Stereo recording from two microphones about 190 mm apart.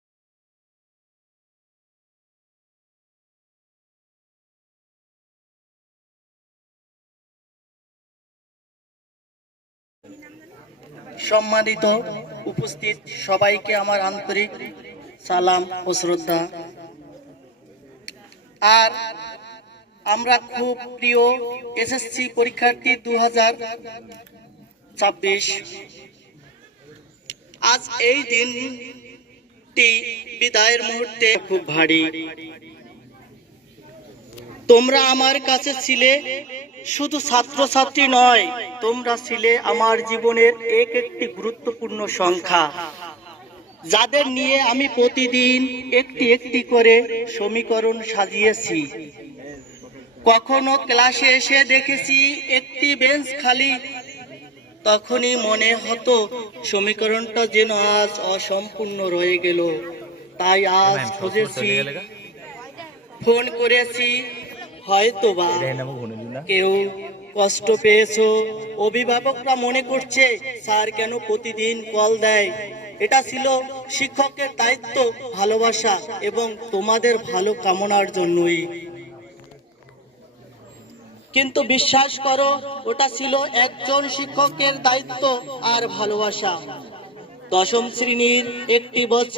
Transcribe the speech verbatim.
সম্মানিত উপস্থিত সবাইকে আমার আন্তরিক সালাম ও শ্রদ্ধা। আর আমরা খুব প্রিয় এসএসসি পরীক্ষার্থী দু হাজার ছাব্বিশ, আজ এই দিনটি বিদায়ের মুহূর্তে খুব ভারী। তোমরা আমার কাছে ছিলে শুধু ছাত্রছাত্রী নয়, তোমরা ছিলে আমার জীবনের এক একটি গুরুত্বপূর্ণ সংখ্যা, যাদের নিয়ে আমি প্রতিদিন একটি একটি করে সমীকরণ সাজিয়েছি। কখনো ক্লাসে এসে দেখেছি একটি বেঞ্চ খালি, তখনই মনে হতো সমীকরণটা যেন আজ অসম্পূর্ণ রয়ে গেল। তাই আজ খুঁজেছি, ফোন করেছি, হয়তো বা কেউ কষ্ট পেয়েছো। অভিভাবকরা মনে করছে স্যার কেন প্রতিদিন কল দেয়। এটা ছিল শিক্ষকের দায়িত্ব, ভালোবাসা এবং তোমাদের ভালো কামনার জন্যই। কিন্তু বিশ্বাস করো, ওটা ছিল একজন শিক্ষকের দায়িত্ব আর ভালোবাসা। দশম শ্রেণীর একটি বছর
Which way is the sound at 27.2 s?
65° left (ahead or behind).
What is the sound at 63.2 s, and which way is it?
A man's voice, 60° left (ahead or behind).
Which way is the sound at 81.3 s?
30° left (ahead or behind).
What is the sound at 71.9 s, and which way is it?
A man's voice, 40° left (ahead or behind).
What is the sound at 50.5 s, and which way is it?
A man's voice, 65° left (ahead or behind).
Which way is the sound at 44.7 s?
55° left (ahead or behind).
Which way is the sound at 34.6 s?
50° left (ahead or behind).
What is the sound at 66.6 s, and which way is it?
A man's voice, 40° left (ahead or behind).